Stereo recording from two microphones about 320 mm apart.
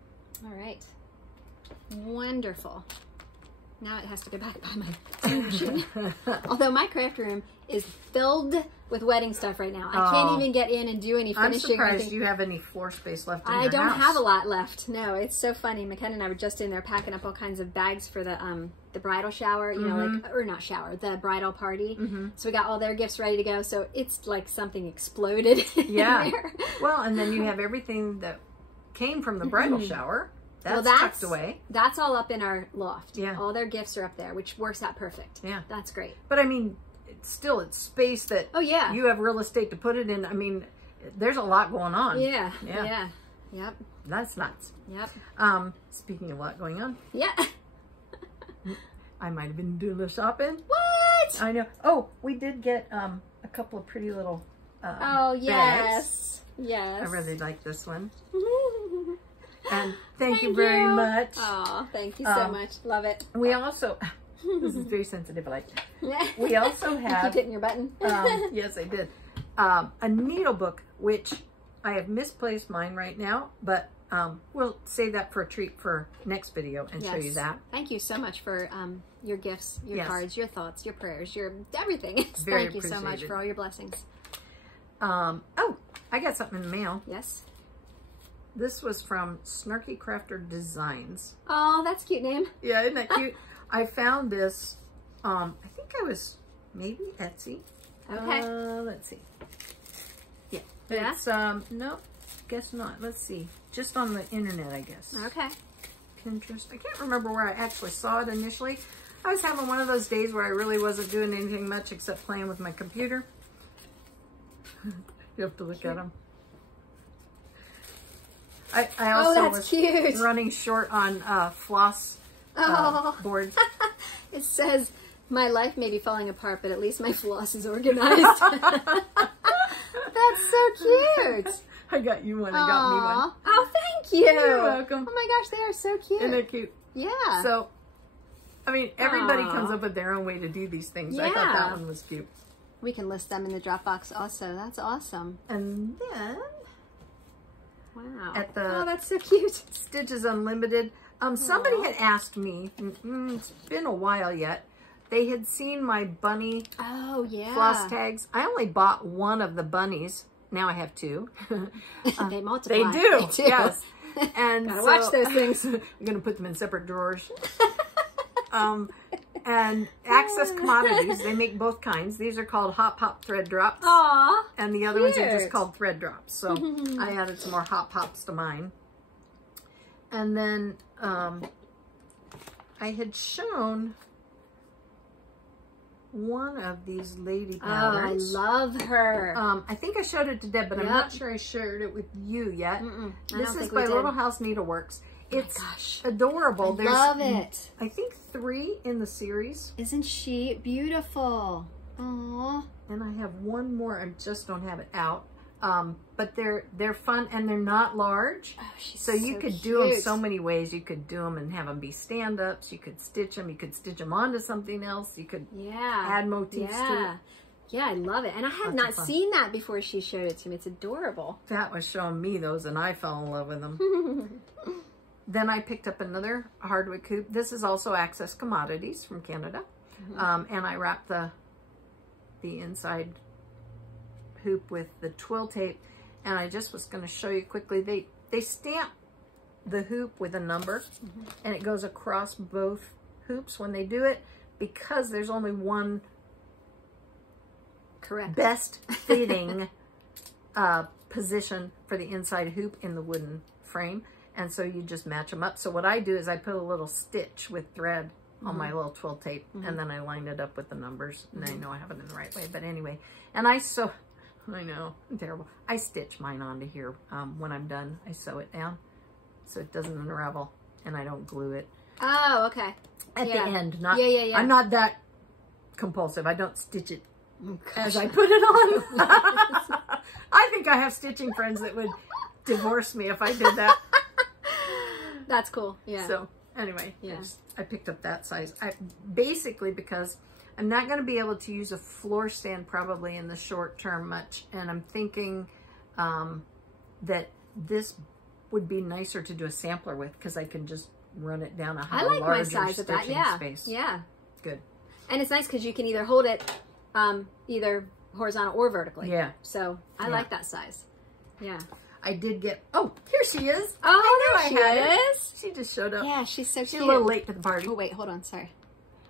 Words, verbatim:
All right, wonderful. Now it has to go back by my machine. Although my craft room is filled with wedding stuff right now. I oh, can't even get in and do any finishing. I'm surprised you have any floor space left in I your don't house. have a lot left. No, it's so funny. McKenna and I were just in there packing up all kinds of bags for the um the bridal shower, you mm-hmm. know, like, or not shower, the bridal party. Mm-hmm. So we got all their gifts ready to go. So it's like something exploded yeah. in there. Well, and then you have everything that came from the bridal shower. That's, well, that's tucked away. That's all up in our loft. Yeah. All their gifts are up there, which works out perfect. Yeah. That's great. But I mean, it's still, it's space that oh, yeah. you have real estate to put it in. I mean, there's a lot going on. Yeah. Yeah. yeah. Yep. That's nuts. Yep. Um, speaking of a lot going on. Yeah. I might have been doing the shopping. What? I know. Oh, we did get um, a couple of pretty little um, oh, yes. bags. Yes. I really like this one. And thank, thank you very you. much. Oh, thank you so um, much. Love it. We also, this is very sensitive, I like it. We also have. You keep hitting your button. um, yes, I did. Um, a needle book, which I have misplaced mine right now, but um, we'll save that for a treat for next video and yes. show you that. Thank you so much for um, your gifts, your yes. cards, your thoughts, your prayers, your everything. Very Thank you so much for all your blessings. Um, oh, I got something in the mail. Yes. This was from Snarky Crafter Designs. Oh, that's a cute name. Yeah, isn't that cute? I found this, um, I think I was maybe Etsy. Okay. Uh, let's see. Yeah. yeah. It's, um, no, guess not. Let's see. Just on the internet, I guess. Okay. Pinterest. I can't remember where I actually saw it initially. I was having one of those days where I really wasn't doing anything much except playing with my computer. You have to look cute. at them. I, I also oh, was cute. running short on uh, floss uh, oh. boards. It says, my life may be falling apart, but at least my floss is organized. That's so cute. I got you one. I got Aww. me one. Oh, thank you. You're welcome. Oh my gosh, they are so cute. Isn't they cute? Yeah. So, I mean, everybody Aww. comes up with their own way to do these things. Yeah. I thought that one was cute. We can list them in the Dropbox also. That's awesome. And then... Wow. At the oh, that's so cute. Stitches Unlimited. Um, somebody Aww. had asked me, mm, it's been a while yet, they had seen my bunny oh, yeah. floss tags. I only bought one of the bunnies. Now I have two. uh, they multiply. They do. They do. Yes. And Gotta so, watch those things. I'm going to put them in separate drawers. um, and Access Commodities, they make both kinds. These are called Hop Hop Thread Drops. Aww, and the other cute. ones are just called Thread Drops. So I added some more Hop Hops to mine. And then um, I had shown one of these lady patterns. Oh, I love her. Um, I think I showed it to Deb, but yep. I'm not sure I shared it with you yet. Mm-mm, this is by Little House Needleworks. It's oh gosh. adorable. I There's, love it. I think three in the series. Isn't she beautiful? Aww. And I have one more. I just don't have it out. Um, but they're they're fun and they're not large. Oh, she's so you so could cute. do them so many ways. You could do them and have them be stand-ups. You could stitch them. You could stitch them onto something else. You could yeah. add motifs yeah. to it. Yeah, I love it. And I had Lots not seen that before she showed it to me. It's adorable. That was showing me those and I fell in love with them. Then I picked up another hardwood coop. This is also Access Commodities from Canada. Mm-hmm. um, and I wrapped the, the inside hoop with the twill tape, and I just was going to show you quickly. They they stamp the hoop with a number, mm-hmm. and it goes across both hoops when they do it, because there's only one correct best fitting uh, position for the inside hoop in the wooden frame, and so you just match them up. So what I do is I put a little stitch with thread mm-hmm. on my little twill tape, mm-hmm. and then I line it up with the numbers, and mm-hmm. I know I have it in the right way. But anyway, and I sew. I know, I'm terrible. I stitch mine onto here um, when I'm done. I sew it down so it doesn't unravel, and I don't glue it. Oh, okay. At yeah. the end, not. Yeah, yeah, yeah. I'm not that compulsive. I don't stitch it oh, as I put it on. I think I have stitching friends that would divorce me if I did that. That's cool. Yeah. So anyway, yeah. I, just, I picked up that size. I basically because. I'm not going to be able to use a floor stand probably in the short term much, and I'm thinking um, that this would be nicer to do a sampler with, because I can just run it down a high, I like larger my size of that. Yeah. space. Yeah. Good. And it's nice because you can either hold it um, either horizontal or vertically. Yeah. So I yeah. like that size. Yeah. I did get, oh, here she is. Oh, I knew I had it. She just showed up. Yeah, she's so she's cute. She's a little late to the party. Oh, wait, hold on. Sorry.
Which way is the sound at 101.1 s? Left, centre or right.
Centre.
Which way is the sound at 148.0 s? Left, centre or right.
Centre.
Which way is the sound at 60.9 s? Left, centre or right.
Centre.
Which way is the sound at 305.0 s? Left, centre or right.
Centre.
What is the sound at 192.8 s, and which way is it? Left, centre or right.
A woman's voice, centre.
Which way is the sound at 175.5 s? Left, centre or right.
Centre.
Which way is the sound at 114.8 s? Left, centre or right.
Centre.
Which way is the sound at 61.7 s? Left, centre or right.
Centre.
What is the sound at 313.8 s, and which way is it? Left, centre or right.
A woman's voice, centre.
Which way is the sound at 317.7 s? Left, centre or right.
Centre.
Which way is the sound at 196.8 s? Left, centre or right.
Centre.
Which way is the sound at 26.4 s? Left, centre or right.
Centre.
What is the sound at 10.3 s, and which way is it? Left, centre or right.
A woman's voice, centre.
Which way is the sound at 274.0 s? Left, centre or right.
Centre.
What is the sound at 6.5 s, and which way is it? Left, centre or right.
A woman's voice, centre.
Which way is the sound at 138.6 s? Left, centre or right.
Centre.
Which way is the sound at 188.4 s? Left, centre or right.
Centre.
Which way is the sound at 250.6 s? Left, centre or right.
Centre.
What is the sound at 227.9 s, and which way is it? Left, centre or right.
Speech, centre.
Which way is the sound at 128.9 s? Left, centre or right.
Centre.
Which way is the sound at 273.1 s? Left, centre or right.
Centre.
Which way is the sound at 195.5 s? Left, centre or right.
Centre.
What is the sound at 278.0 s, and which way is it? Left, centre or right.
Speech, centre.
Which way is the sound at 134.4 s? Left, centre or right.
Centre.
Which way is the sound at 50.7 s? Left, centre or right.
Centre.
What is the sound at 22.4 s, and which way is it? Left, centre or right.
A woman's voice, centre.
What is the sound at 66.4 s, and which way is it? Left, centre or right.
A woman's voice, centre.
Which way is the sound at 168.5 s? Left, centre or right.
Centre.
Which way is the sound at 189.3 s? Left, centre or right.
Centre.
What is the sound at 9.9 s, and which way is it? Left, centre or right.
A woman's voice, centre.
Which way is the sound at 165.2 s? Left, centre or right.
Centre.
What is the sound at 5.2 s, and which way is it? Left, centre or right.
A woman's voice, centre.